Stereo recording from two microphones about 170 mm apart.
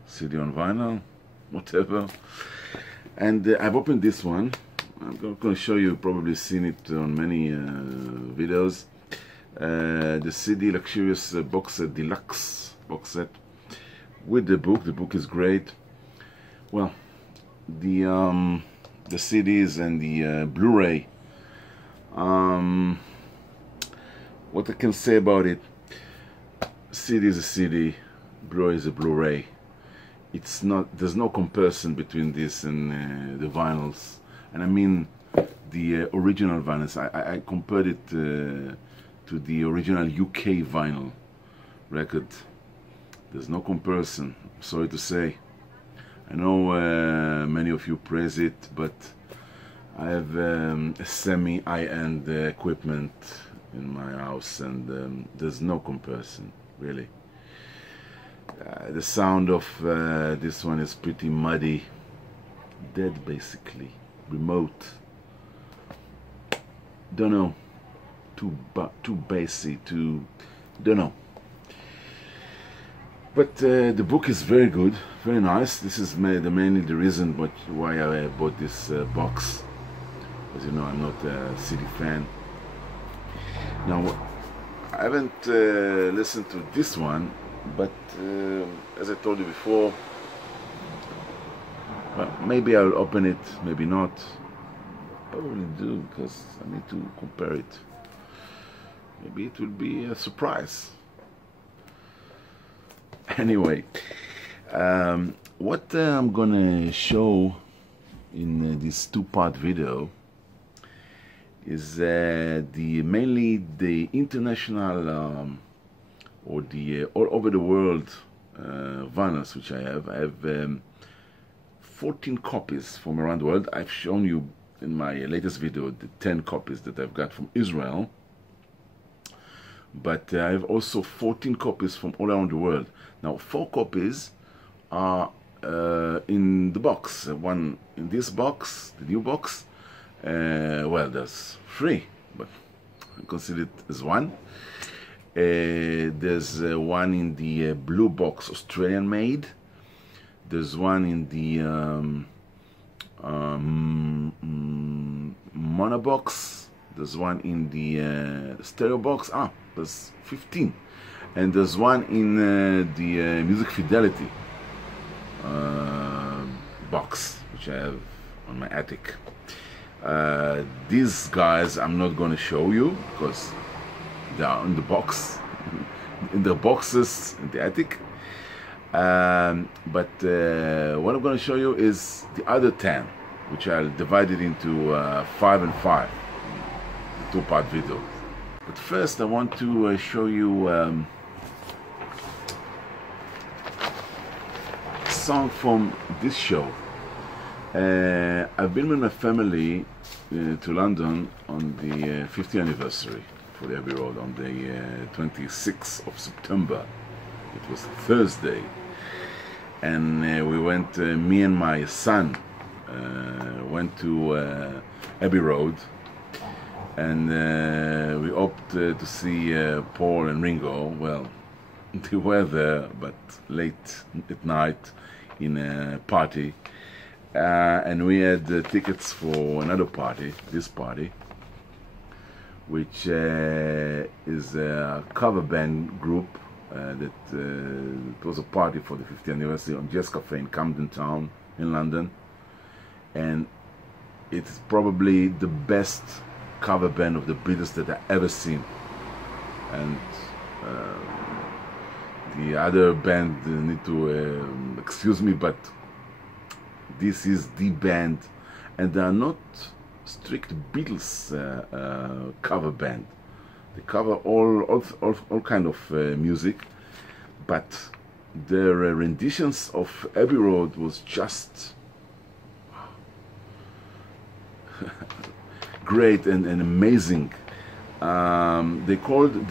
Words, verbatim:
C D on vinyl, whatever. And uh, I've opened this one. I'm going to show you, probably seen it on many uh, videos. Uh, the C D Luxurious uh, Box Set Deluxe box set with the book. The book is great. Well, the um, the C Ds and the uh, Blu-ray. Um, what I can say about it: C D is a C D, Blu-ray is a Blu-ray. It's not. There's no comparison between this and uh, the vinyls, and I mean the uh, original vinyls. I, I, I compared it uh, to the original U K vinyl record. There's no comparison. Sorry to say. I know uh, many of you praise it, but I have um, a semi-high-end uh, equipment in my house, and um, there's no comparison, really. Uh, the sound of uh, this one is pretty muddy, dead basically, remote. Don't know, too ba too bassy, too, don't know. But uh, the book is very good, very nice. This is ma the mainly the reason but why I bought this uh, box. As you know, I'm not a C D fan. Now, I haven't uh, listened to this one, but uh, as I told you before, well, maybe I'll open it, maybe not. Probably do, because I need to compare it. Maybe it will be a surprise. Anyway, um, what uh, I'm gonna show in uh, this two-part video is uh, the mainly the international um, or the uh, all over the world uh, vinyls which I have. I have um, fourteen copies from around the world. I've shown you in my latest video the ten copies that I've got from Israel, but uh, I have also fourteen copies from all around the world. Now, four copies are uh, in the box. One in this box, the new box. Uh, well, there's three, but I consider it as one. Uh, there's uh, one in the uh, blue box, Australian made. There's one in the um, um, um, mono box. There's one in the uh, stereo box. Ah, there's fifteen. And there's one in uh, the uh, Music Fidelity uh, box, which I have on my attic. Uh, these guys I'm not going to show you because they are in the box, in the boxes in the attic. Um, but uh, what I'm going to show you is the other ten, which I'll divide it into uh, five and five, two-part video. But first I want to uh, show you um, a song from this show. Uh, I've been with my family uh, to London on the uh, fiftieth anniversary for the Abbey Road on the uh, twenty-sixth of September. It was Thursday, and uh, we went, uh, me and my son uh, went to uh, Abbey Road, and uh, we opted uh, to see uh, Paul and Ringo. Well, they were there, but late at night in a party. Uh, and we had uh, tickets for another party, this party, which uh, is a cover band group uh, that uh, it was a party for the fiftieth anniversary on Jazz Cafe in Camden Town in London, and it's probably the best cover band of the Beatles that I've ever seen. And uh, the other band need to um, excuse me, but this is the band, and they are not strict Beatles uh, uh, cover band. They cover all all all, all kind of uh, music, but their uh, renditions of Abbey Road was just great and, and amazing. Um, they called.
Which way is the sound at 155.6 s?
Centre (ahead or behind).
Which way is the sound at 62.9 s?
5° right (ahead or behind).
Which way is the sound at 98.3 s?
5° right (ahead or behind).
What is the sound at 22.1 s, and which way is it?
Speech, 5° right (ahead or behind).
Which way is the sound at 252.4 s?
5° right (ahead or behind).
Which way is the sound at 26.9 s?
5° right (ahead or behind).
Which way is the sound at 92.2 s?
5° right (ahead or behind).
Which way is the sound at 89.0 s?
5° right (ahead or behind).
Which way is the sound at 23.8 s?
Centre (ahead or behind).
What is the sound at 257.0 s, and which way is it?
Speech, 5° right (ahead or behind).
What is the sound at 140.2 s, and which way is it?
Speech, centre (ahead or behind).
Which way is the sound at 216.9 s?
Centre (ahead or behind).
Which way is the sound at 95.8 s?
5° left (ahead or behind).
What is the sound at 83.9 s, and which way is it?
Speech, centre (ahead or behind).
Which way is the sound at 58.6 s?
5° right (ahead or behind).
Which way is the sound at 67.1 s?
5° right (ahead or behind).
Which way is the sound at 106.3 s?
30° right (ahead or behind).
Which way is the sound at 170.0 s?
Centre (ahead or behind).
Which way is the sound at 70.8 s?
5° right (ahead or behind).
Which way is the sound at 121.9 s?
Centre (ahead or behind).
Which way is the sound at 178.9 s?
Centre (ahead or behind).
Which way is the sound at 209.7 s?
Centre (ahead or behind).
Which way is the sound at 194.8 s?
Centre (ahead or behind).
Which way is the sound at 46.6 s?
Centre (ahead or behind).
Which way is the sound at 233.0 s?
10° right (ahead or behind).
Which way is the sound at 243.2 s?
5° right (ahead or behind).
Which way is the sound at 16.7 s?
10° right (ahead or behind).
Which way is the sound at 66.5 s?
5° right (ahead or behind).